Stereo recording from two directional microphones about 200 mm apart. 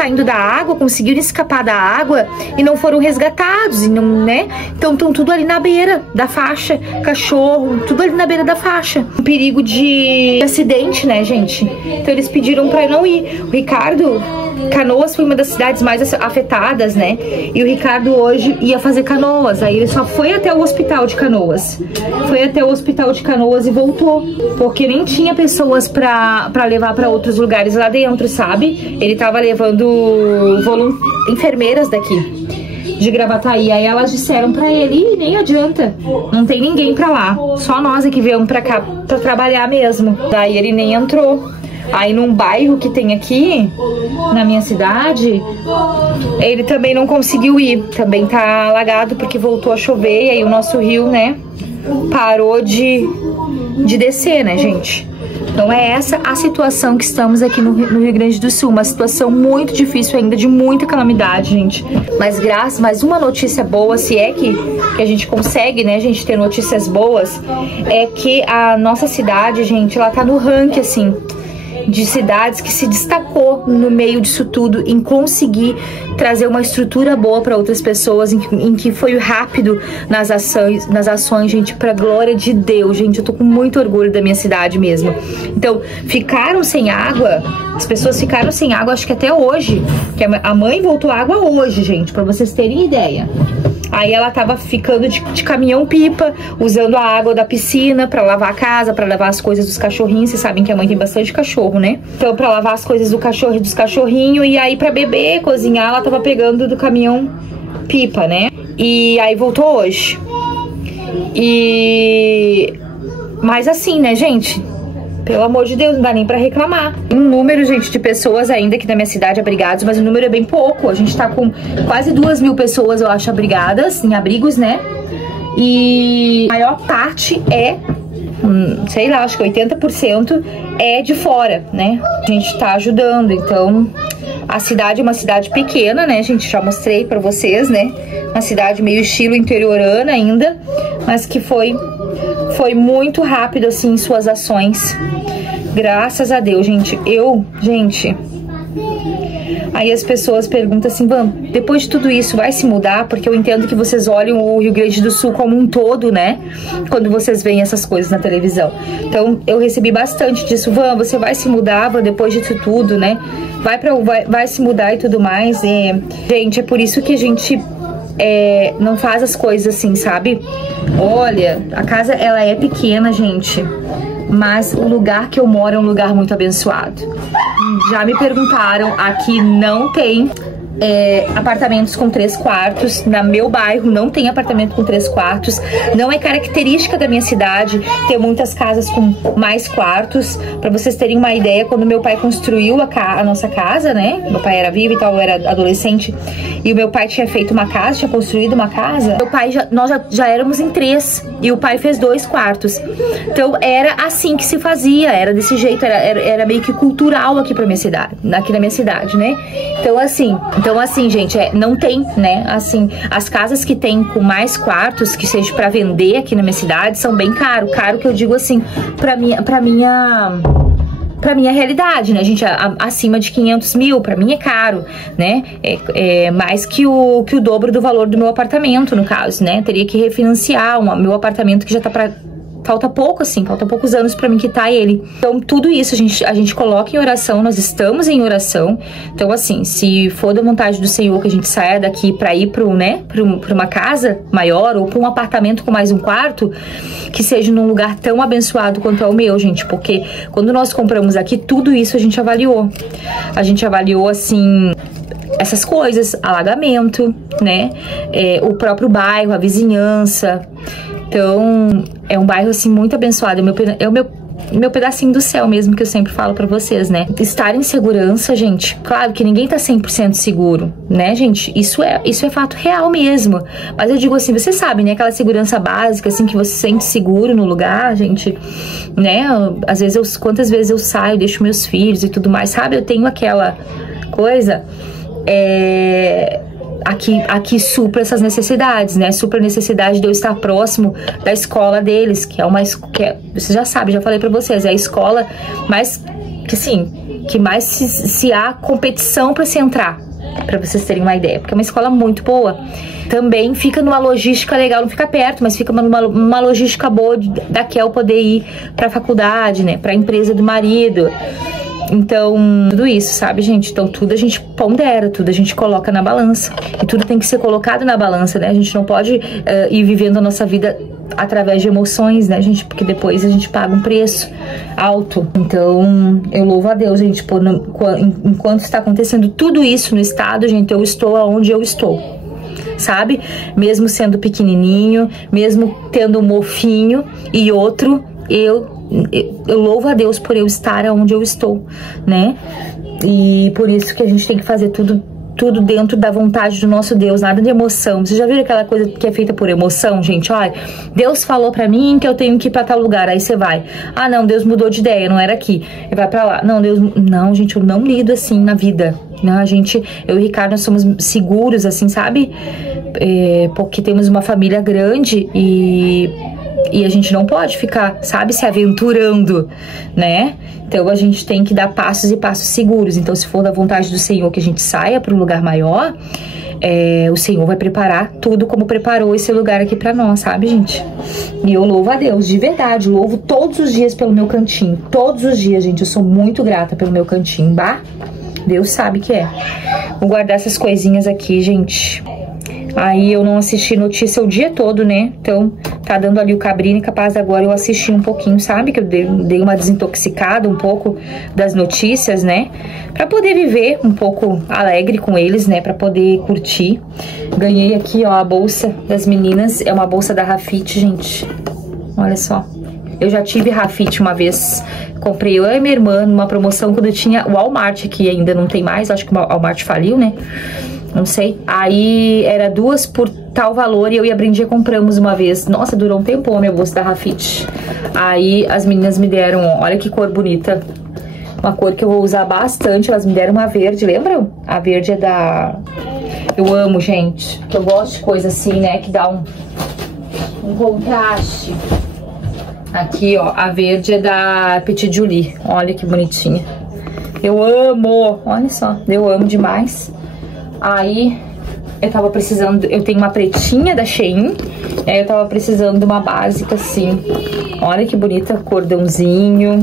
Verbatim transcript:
saindo da água, conseguiram escapar da água e não foram resgatados, e não, né? Então estão tudo ali na beira da faixa, cachorro, tudo ali na beira da faixa. Um perigo de acidente, né, gente? Então eles pediram pra não ir. O Ricardo, Canoas foi uma das cidades mais afetadas, né? E o Ricardo hoje ia fazer Canoas, aí ele só foi até o hospital de Canoas. Foi até o hospital de Canoas e voltou, porque nem tinha pessoas pra, pra levar pra outros lugares lá dentro, sabe? Ele tava levando volunt... enfermeiras daqui, de Gravataí. Aí elas disseram pra ele, nem adianta, não tem ninguém pra lá, só nós é que viemos pra cá pra trabalhar mesmo. Daí ele nem entrou. Aí num bairro que tem aqui, na minha cidade, ele também não conseguiu ir. Também tá alagado porque voltou a chover e aí o nosso rio, né, parou de, de descer, né, gente? Então é essa a situação que estamos aqui no, no Rio Grande do Sul. Uma situação muito difícil ainda, de muita calamidade, gente. Mas graças, mais uma notícia boa, se é que, que a gente consegue, né, a gente ter notícias boas, é que a nossa cidade, gente, ela tá no ranking, assim, de cidades que se destacou no meio disso tudo, em conseguir trazer uma estrutura boa para outras pessoas, em que, em que foi rápido nas ações, nas ações, gente, pra glória de Deus, gente. Eu tô com muito orgulho da minha cidade mesmo. Então, ficaram sem água, as pessoas ficaram sem água, acho que até hoje, que a mãe voltou água hoje, gente, pra vocês terem ideia. Aí ela tava ficando de, de caminhão-pipa, usando a água da piscina pra lavar a casa, pra lavar as coisas dos cachorrinhos. Vocês sabem que a mãe tem bastante cachorro, né? Então, pra lavar as coisas do cachorro e dos cachorrinhos. E aí, pra beber, cozinhar, ela tava pegando do caminhão-pipa, né? E aí voltou hoje. E... Mas assim, né, gente? Pelo amor de Deus, não dá nem pra reclamar. Um número, gente, de pessoas ainda aqui na minha cidade abrigados, mas o número é bem pouco. A gente tá com quase duas mil pessoas, eu acho, abrigadas, em abrigos, né? E a maior parte é, hum, sei lá, acho que oitenta por cento é de fora, né? A gente tá ajudando, então... A cidade é uma cidade pequena, né, gente? Já mostrei pra vocês, né? Uma cidade meio estilo interiorana ainda, mas que foi, foi muito rápido, assim, em suas ações. Graças a Deus, gente. Eu, gente... Aí as pessoas perguntam assim, Van, depois de tudo isso vai se mudar? Porque eu entendo que vocês olham o Rio Grande do Sul como um todo, né? Quando vocês veem essas coisas na televisão. Então, eu recebi bastante disso. Van, você vai se mudar, Van, depois disso tudo, né? Vai, pra, vai, vai se mudar e tudo mais. E, gente, é por isso que a gente é, não faz as coisas assim, sabe? Olha, a casa, ela é pequena, gente. Mas o lugar que eu moro é um lugar muito abençoado. Já me perguntaram, aqui não tem é, apartamentos com três quartos. No meu bairro não tem apartamento com três quartos. Não é característica da minha cidade ter muitas casas com mais quartos. Pra vocês terem uma ideia, quando meu pai construiu a, ca a nossa casa, né? Meu pai era vivo e tal, eu era adolescente. E o meu pai tinha feito uma casa, tinha construído uma casa. Meu pai, já, nós já, já éramos em três. E o pai fez dois quartos. Então era assim que se fazia, era desse jeito, era, era, era meio que cultural aqui pra minha cidade, aqui na minha cidade, né? Então assim, então assim, gente, é, não tem, né? Assim, as casas que tem com mais quartos, que seja pra vender aqui na minha cidade, são bem caro. Caro que eu digo assim, pra minha... Pra minha pra minha realidade, né, gente, a, a, acima de quinhentos mil, pra mim é caro, né, é, é mais que o, que o dobro do valor do meu apartamento, no caso, né, teria que refinanciar o meu apartamento que já tá pra... Falta pouco, assim, falta poucos anos pra mim quitar ele. Então, tudo isso a gente, a gente coloca em oração, nós estamos em oração. Então, assim, se for da vontade do Senhor que a gente saia daqui pra ir pro, né, pra, pra uma casa maior ou pra um apartamento com mais um quarto, que seja num lugar tão abençoado quanto é o meu, gente, porque quando nós compramos aqui, tudo isso a gente avaliou. A gente avaliou, assim, essas coisas, alagamento, né, é, o próprio bairro, a vizinhança. Então, é um bairro, assim, muito abençoado. É o meu, é o meu, meu pedacinho do céu mesmo, que eu sempre falo pra vocês, né. Estar em segurança, gente, claro que ninguém tá cem por cento seguro, né, gente? Isso é, isso é fato real mesmo. Mas eu digo assim, vocês sabem, né, aquela segurança básica, assim, que você se sente seguro no lugar, gente, né? Às vezes, eu, quantas vezes eu saio, deixo meus filhos e tudo mais, sabe? Eu tenho aquela coisa... É, aqui, aqui supra essas necessidades, né? Supra a necessidade de eu estar próximo da escola deles, que é uma... Que é, vocês já sabem, já falei pra vocês, é a escola mais... Que assim, que mais se, se há competição pra se entrar, pra vocês terem uma ideia, porque é uma escola muito boa. Também fica numa logística legal, não fica perto, mas fica numa, numa logística boa de, da Kel poder ir pra faculdade, né? Pra empresa do marido. Então, tudo isso, sabe, gente? Então, tudo a gente pondera, tudo a gente coloca na balança. E tudo tem que ser colocado na balança, né? A gente não pode uh, ir vivendo a nossa vida através de emoções, né, gente? Porque depois a gente paga um preço alto. Então, eu louvo a Deus, gente, por, enquanto está acontecendo tudo isso no estado, gente, eu estou onde eu estou. Sabe? Mesmo sendo pequenininho, mesmo tendo um mofinho e outro, eu... eu louvo a Deus por eu estar onde eu estou, né? E por isso que a gente tem que fazer tudo, tudo dentro da vontade do nosso Deus, nada de emoção. Vocês já viram aquela coisa que é feita por emoção, gente? Olha, Deus falou pra mim que eu tenho que ir pra tal lugar, aí você vai. Ah, não, Deus mudou de ideia, não era aqui, vai pra lá. Não, Deus... Não, gente, eu não lido assim na vida. Não, a gente, eu e o Ricardo, nós somos seguros, assim, sabe? É, porque temos uma família grande e... E a gente não pode ficar, sabe, se aventurando, né? Então a gente tem que dar passos e passos seguros. Então, se for da vontade do Senhor que a gente saia para um lugar maior, é, o Senhor vai preparar tudo como preparou esse lugar aqui para nós, sabe, gente? E eu louvo a Deus, de verdade, louvo todos os dias pelo meu cantinho. Todos os dias, gente, eu sou muito grata pelo meu cantinho, bah? Deus sabe que é. Vou guardar essas coisinhas aqui, gente. Aí eu não assisti notícia o dia todo, né? Então, tá dando ali o Cabrini, capaz agora eu assisti um pouquinho, sabe? Que eu dei, dei uma desintoxicada um pouco das notícias, né? Pra poder viver um pouco alegre com eles, né? Pra poder curtir. Ganhei aqui, ó, a bolsa das meninas. É uma bolsa da Rafite, gente. Olha só. Eu já tive Rafite uma vez. Comprei eu e minha irmã numa promoção quando eu tinha o Walmart, que ainda não tem mais. Acho que o Walmart faliu, né? Não sei. Aí era duas por tal valor e eu e a Brindia compramos uma vez. Nossa, durou um tempão a minha bolsa da Rafite. Aí as meninas me deram, ó, olha que cor bonita. Uma cor que eu vou usar bastante. Elas me deram uma verde, lembram? A verde é da... Eu amo, gente. Eu gosto de coisa assim, né? Que dá um, um contraste. Aqui, ó. A verde é da Petit Julie. Olha que bonitinha. Eu amo. Olha só. Eu amo demais. Aí, eu tava precisando... Eu tenho uma pretinha da Shein. Aí eu tava precisando de uma básica assim. Olha que bonita, cordãozinho.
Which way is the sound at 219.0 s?
10° left (ahead or behind).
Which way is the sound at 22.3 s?
5° right (ahead or behind).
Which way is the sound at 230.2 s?
Centre (ahead or behind).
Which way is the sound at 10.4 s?
Centre (ahead or behind).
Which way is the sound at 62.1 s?
5° left (ahead or behind).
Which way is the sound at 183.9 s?
5° right (ahead or behind).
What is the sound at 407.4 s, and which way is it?
Speech, 15° right (ahead or behind).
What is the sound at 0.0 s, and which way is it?
A woman's voice, centre (ahead or behind).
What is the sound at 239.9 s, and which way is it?
Speech, 5° right (ahead or behind).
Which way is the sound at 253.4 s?
Centre (ahead or behind).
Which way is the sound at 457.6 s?
10° left (ahead or behind).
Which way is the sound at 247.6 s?
Centre (ahead or behind).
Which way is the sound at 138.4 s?
Centre (ahead or behind).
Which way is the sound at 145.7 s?
Centre (ahead or behind).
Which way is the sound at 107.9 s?
10° right (ahead or behind).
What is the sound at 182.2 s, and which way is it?
Speech, 5° right (ahead or behind).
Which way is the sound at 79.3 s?
Centre (ahead or behind).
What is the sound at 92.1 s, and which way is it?
A woman's voice, 15° right (ahead or behind).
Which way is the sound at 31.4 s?
5° left (ahead or behind).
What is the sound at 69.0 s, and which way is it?
A woman's voice, centre (ahead or behind).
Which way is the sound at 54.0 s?
5° left (ahead or behind).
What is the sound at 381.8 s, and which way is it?
A woman's voice, 50° right (ahead or behind).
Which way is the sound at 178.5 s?
Centre (ahead or behind).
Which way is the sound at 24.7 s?
10° right (ahead or behind).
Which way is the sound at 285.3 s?
5° right (ahead or behind).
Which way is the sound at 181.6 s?
55° right (ahead or behind).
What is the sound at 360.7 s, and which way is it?
Speech, 50° right (ahead or behind).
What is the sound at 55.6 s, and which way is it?
A woman's voice, 5° right (ahead or behind).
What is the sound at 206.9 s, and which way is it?
Speech, centre (ahead or behind).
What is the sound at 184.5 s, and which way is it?
Speech, 50° right (ahead or behind).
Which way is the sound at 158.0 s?
50° right (ahead or behind).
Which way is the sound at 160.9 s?
Centre (ahead or behind).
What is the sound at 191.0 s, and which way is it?
A woman's voice, 5° right (ahead or behind).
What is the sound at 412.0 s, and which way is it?
Speech, 5° left (ahead or behind).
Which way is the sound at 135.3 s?
Centre (ahead or behind).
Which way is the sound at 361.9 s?
5° right (ahead or behind).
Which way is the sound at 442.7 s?
5° left (ahead or behind).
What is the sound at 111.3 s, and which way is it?
A woman's voice, 5° right (ahead or behind).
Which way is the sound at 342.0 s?
10° right (ahead or behind).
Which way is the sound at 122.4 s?
5° right (ahead or behind).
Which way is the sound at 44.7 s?
15° right (ahead or behind).